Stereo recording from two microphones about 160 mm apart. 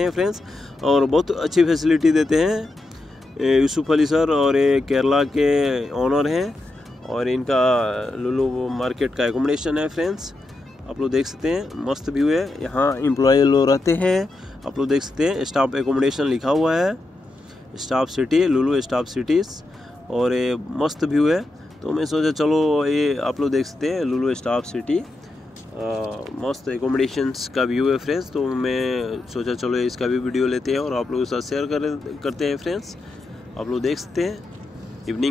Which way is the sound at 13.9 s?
5° left (ahead or behind).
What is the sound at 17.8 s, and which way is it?
Speech, centre (ahead or behind).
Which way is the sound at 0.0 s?
Centre (ahead or behind).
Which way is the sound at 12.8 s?
15° left (ahead or behind).